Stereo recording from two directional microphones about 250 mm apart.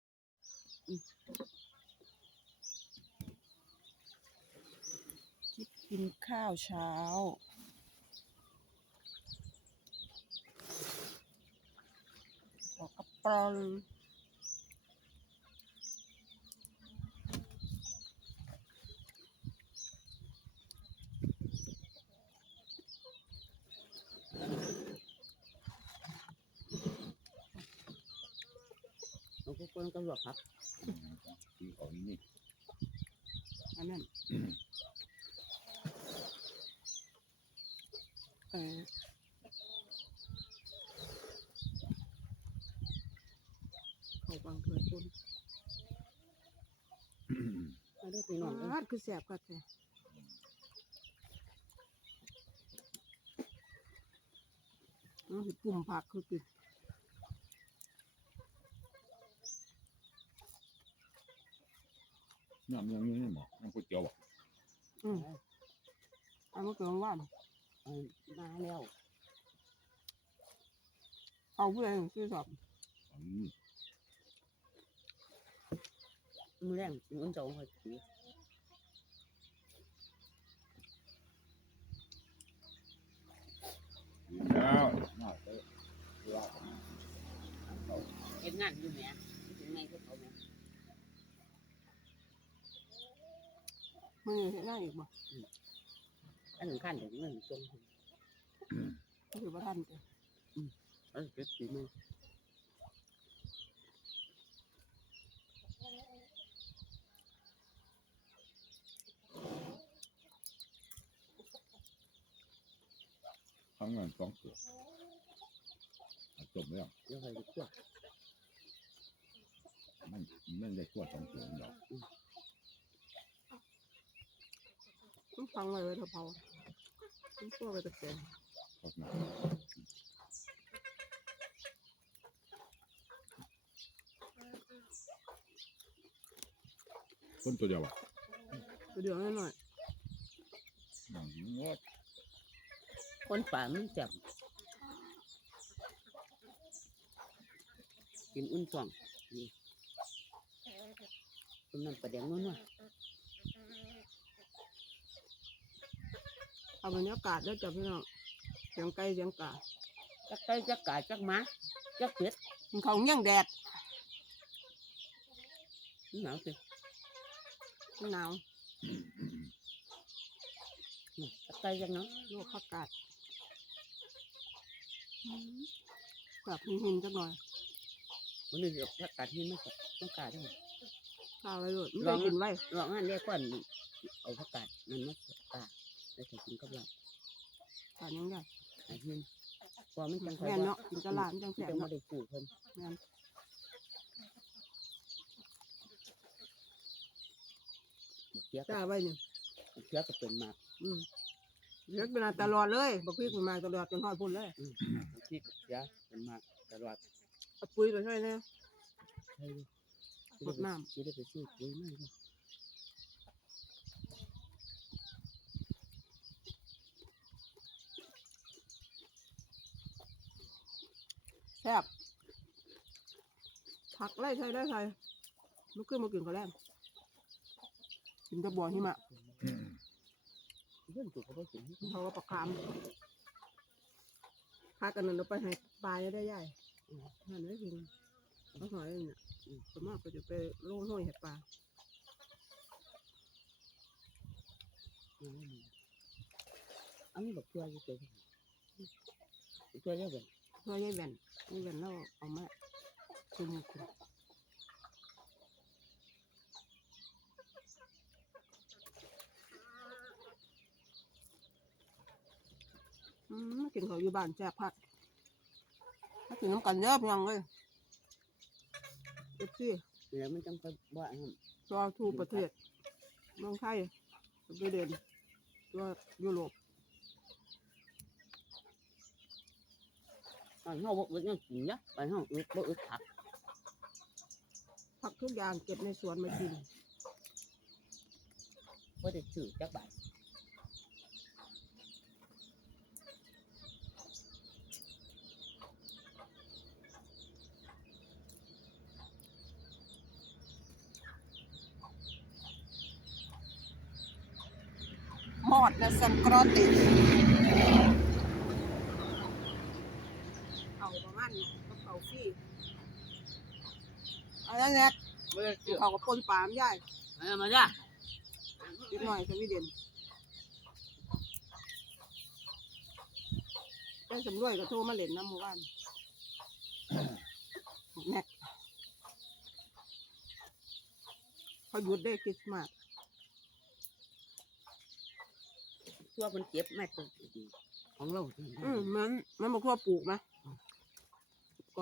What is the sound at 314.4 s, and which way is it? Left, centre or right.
Bird, centre.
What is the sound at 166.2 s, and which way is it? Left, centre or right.
Speech, centre.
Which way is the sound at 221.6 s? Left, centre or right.
Centre.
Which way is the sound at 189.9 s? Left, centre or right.
Centre.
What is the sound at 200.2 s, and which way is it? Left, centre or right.
Speech, centre.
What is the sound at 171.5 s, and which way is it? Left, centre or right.
Speech, centre.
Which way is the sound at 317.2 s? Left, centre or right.
Centre.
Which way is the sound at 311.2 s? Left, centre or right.
Centre.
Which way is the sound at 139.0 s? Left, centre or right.
Centre.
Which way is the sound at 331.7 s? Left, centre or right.
Centre.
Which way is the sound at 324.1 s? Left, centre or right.
Centre.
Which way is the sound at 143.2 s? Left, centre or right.
Centre.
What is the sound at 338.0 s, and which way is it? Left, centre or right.
Speech, centre.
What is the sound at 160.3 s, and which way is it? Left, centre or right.
Speech, centre.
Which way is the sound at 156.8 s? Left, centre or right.
Centre.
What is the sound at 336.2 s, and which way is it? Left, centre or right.
Speech, centre.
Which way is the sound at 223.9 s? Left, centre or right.
Centre.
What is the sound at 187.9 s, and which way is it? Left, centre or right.
Speech, centre.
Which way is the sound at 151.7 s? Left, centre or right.
Centre.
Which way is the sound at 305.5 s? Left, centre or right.
Centre.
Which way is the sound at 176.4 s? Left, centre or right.
Centre.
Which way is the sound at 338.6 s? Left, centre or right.
Centre.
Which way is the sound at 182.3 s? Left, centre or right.
Centre.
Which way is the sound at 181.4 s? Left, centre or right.
Centre.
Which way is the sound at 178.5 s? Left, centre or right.
Centre.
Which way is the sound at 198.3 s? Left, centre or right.
Centre.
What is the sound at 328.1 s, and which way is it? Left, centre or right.
Chicken, centre.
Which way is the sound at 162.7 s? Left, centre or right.
Centre.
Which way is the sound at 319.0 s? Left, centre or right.
Centre.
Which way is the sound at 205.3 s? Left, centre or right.
Centre.